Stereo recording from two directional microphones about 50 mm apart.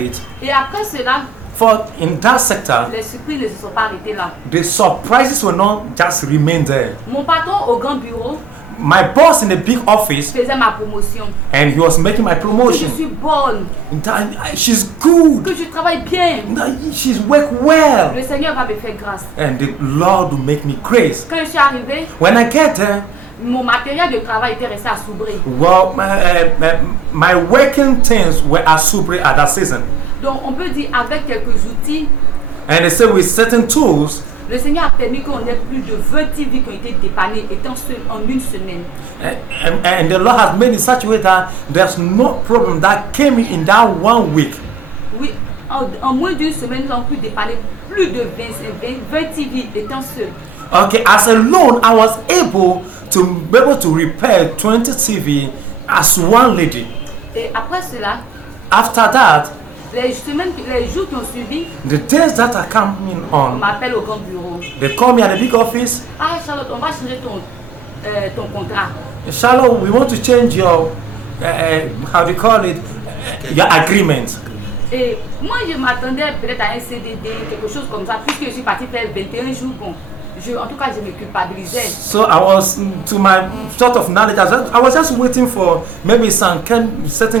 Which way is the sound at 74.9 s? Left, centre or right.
Left.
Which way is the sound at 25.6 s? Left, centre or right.
Right.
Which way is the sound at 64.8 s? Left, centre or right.
Right.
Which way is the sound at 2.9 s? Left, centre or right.
Left.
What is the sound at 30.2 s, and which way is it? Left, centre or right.
A woman's voice, left.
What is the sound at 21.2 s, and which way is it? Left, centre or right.
A woman's voice, left.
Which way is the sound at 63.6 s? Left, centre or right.
Left.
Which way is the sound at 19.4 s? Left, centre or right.
Right.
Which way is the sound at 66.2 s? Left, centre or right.
Left.